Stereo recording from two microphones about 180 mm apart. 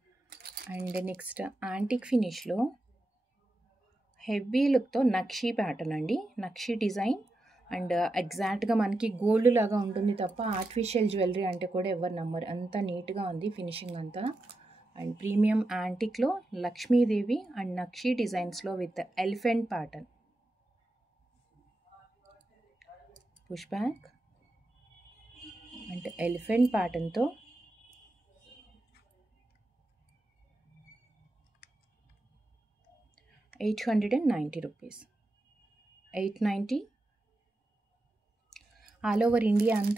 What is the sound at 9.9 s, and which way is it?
A woman's voice, 30° right (ahead or behind).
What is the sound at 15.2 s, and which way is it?
Speech, 10° right (ahead or behind).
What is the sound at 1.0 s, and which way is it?
Speech, 10° right (ahead or behind).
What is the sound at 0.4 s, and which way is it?
Keys jangling, 55° right (ahead or behind).